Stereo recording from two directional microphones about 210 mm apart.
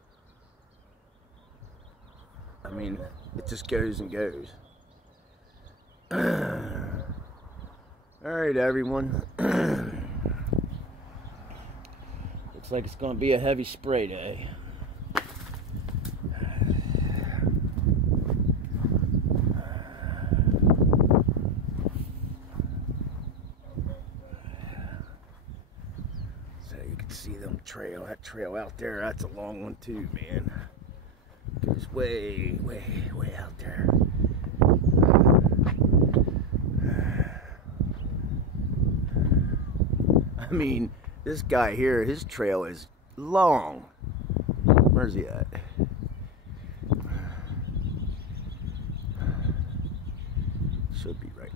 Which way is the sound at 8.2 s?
Centre (ahead or behind).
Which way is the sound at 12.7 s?
30° right (ahead or behind).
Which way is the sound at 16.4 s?
20° right (ahead or behind).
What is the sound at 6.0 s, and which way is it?
Grunt, centre (ahead or behind).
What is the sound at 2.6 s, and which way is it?
Speech, centre (ahead or behind).